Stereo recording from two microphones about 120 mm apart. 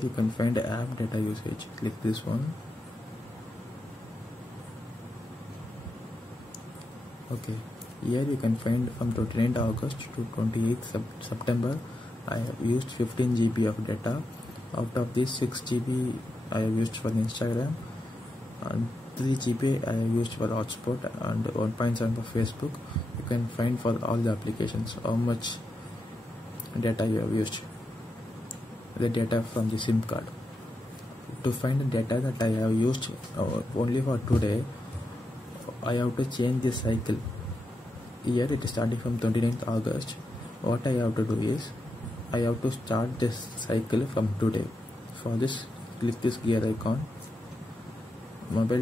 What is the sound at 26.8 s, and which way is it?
Speech, 40° left (ahead or behind).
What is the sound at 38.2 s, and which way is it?
Speech, 40° left (ahead or behind).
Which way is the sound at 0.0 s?
35° left (ahead or behind).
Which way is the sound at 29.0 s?
45° left (ahead or behind).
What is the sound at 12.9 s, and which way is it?
Speech, 40° left (ahead or behind).